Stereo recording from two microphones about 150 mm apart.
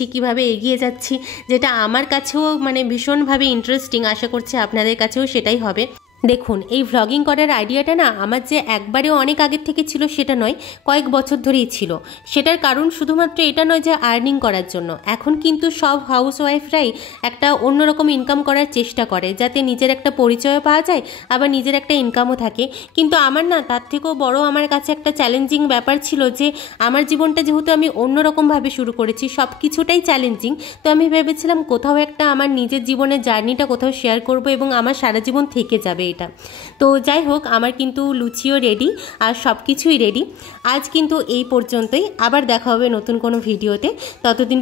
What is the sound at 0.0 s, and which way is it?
A woman's voice, 20° left (ahead or behind).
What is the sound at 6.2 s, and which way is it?
A woman's voice, 40° left (ahead or behind).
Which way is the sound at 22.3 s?
35° left (ahead or behind).